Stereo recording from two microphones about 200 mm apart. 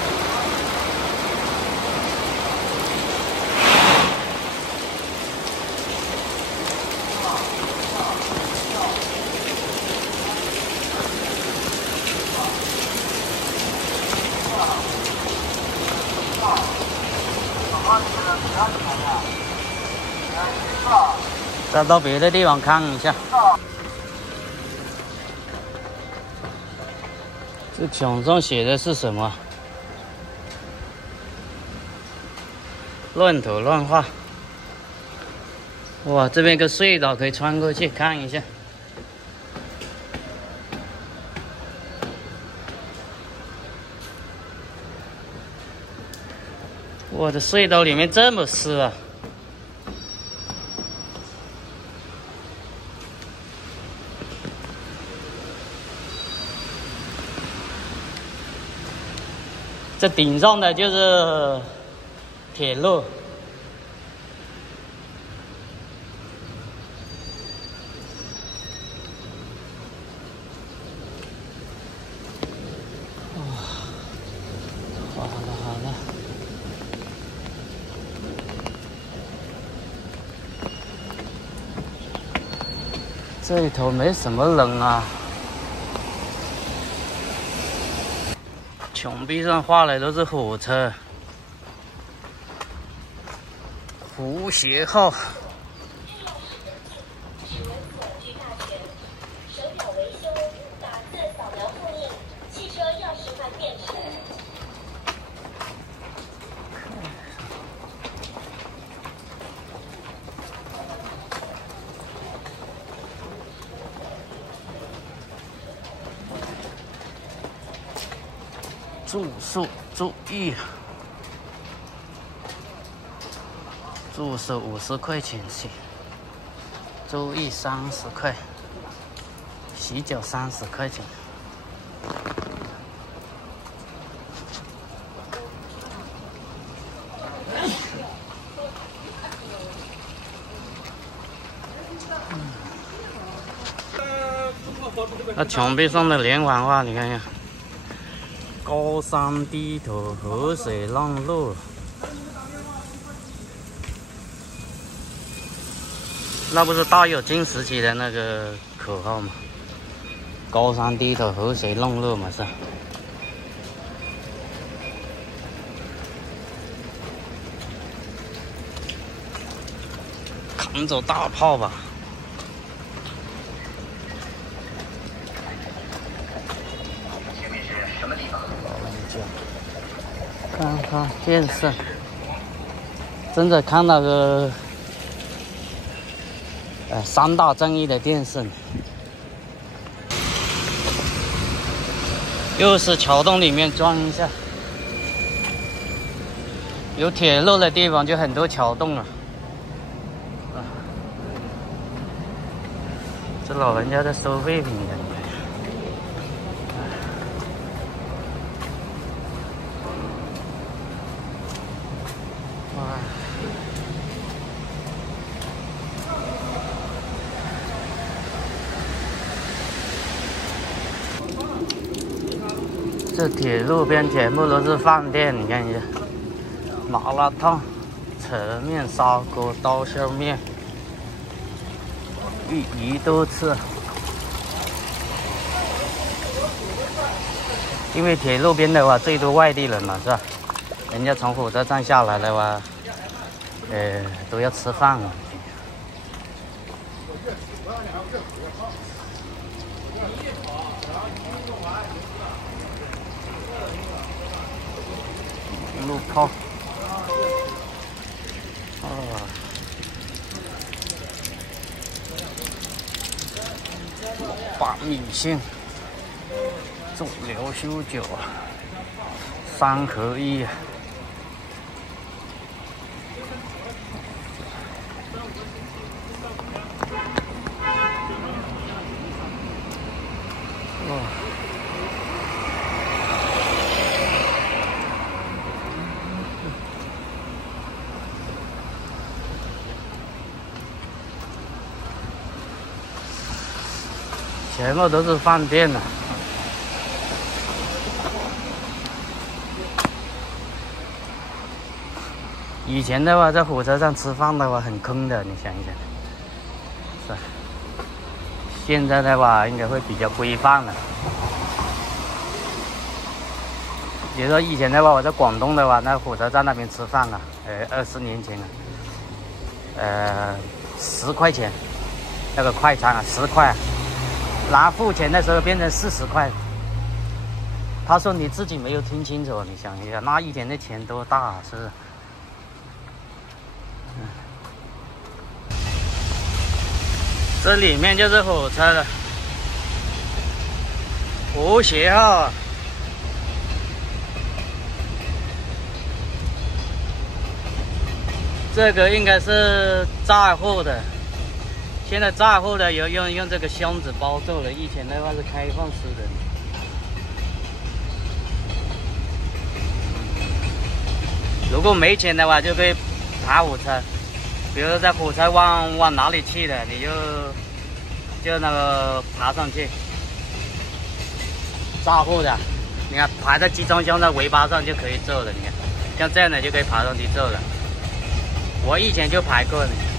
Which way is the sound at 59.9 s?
5° left (ahead or behind).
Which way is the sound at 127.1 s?
15° left (ahead or behind).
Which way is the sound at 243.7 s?
5° right (ahead or behind).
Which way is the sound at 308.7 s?
Centre (ahead or behind).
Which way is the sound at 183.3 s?
20° right (ahead or behind).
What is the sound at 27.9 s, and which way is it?
Speech, 5° right (ahead or behind).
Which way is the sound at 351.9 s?
Centre (ahead or behind).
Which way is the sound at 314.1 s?
10° left (ahead or behind).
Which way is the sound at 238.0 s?
5° left (ahead or behind).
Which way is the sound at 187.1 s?
20° left (ahead or behind).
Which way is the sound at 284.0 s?
45° left (ahead or behind).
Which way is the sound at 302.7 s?
Centre (ahead or behind).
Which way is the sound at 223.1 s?
Centre (ahead or behind).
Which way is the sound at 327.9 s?
10° left (ahead or behind).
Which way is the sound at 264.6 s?
Centre (ahead or behind).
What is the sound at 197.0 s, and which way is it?
Speech, centre (ahead or behind).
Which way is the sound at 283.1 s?
25° left (ahead or behind).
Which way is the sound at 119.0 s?
10° left (ahead or behind).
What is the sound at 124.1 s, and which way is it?
Speech, centre (ahead or behind).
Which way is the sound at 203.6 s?
Centre (ahead or behind).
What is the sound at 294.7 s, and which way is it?
Speech, 5° right (ahead or behind).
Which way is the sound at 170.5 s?
Centre (ahead or behind).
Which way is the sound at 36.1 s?
Centre (ahead or behind).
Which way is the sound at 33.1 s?
Centre (ahead or behind).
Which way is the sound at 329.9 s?
10° left (ahead or behind).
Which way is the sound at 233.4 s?
20° right (ahead or behind).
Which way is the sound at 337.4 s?
10° left (ahead or behind).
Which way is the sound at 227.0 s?
Centre (ahead or behind).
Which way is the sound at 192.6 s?
Centre (ahead or behind).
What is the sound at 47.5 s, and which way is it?
Speech, 5° left (ahead or behind).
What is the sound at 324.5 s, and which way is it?
Speech, 10° left (ahead or behind).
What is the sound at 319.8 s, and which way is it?
Speech, 10° left (ahead or behind).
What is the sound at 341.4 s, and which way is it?
Speech, 5° left (ahead or behind).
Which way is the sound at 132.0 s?
10° left (ahead or behind).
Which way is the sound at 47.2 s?
5° left (ahead or behind).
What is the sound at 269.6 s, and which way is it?
Speech, centre (ahead or behind).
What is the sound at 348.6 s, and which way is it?
Speech, centre (ahead or behind).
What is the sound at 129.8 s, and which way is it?
Speech, 15° left (ahead or behind).